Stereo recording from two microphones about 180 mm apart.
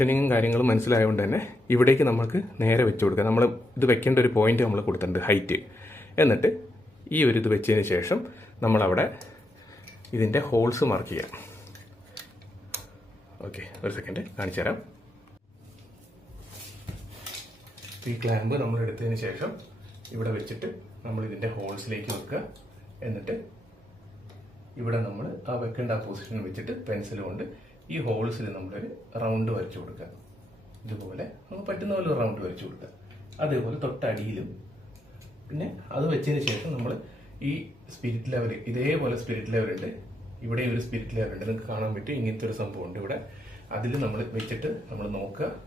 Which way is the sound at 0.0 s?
10° left (ahead or behind).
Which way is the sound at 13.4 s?
5° left (ahead or behind).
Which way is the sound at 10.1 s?
15° left (ahead or behind).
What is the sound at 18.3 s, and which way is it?
Speech, 60° right (ahead or behind).